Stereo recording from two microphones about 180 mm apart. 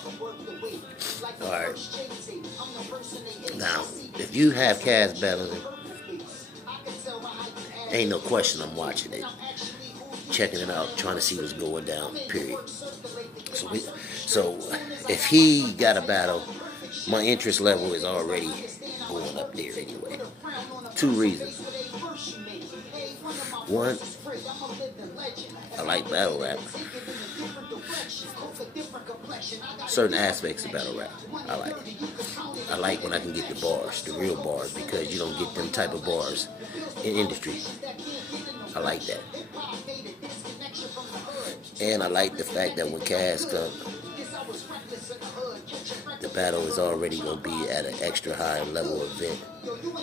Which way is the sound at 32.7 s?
5° right (ahead or behind).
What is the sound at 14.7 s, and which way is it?
Speech, 60° left (ahead or behind).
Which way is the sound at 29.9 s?
15° right (ahead or behind).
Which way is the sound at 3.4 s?
10° right (ahead or behind).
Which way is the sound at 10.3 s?
10° right (ahead or behind).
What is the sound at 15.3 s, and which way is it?
Speech, 15° right (ahead or behind).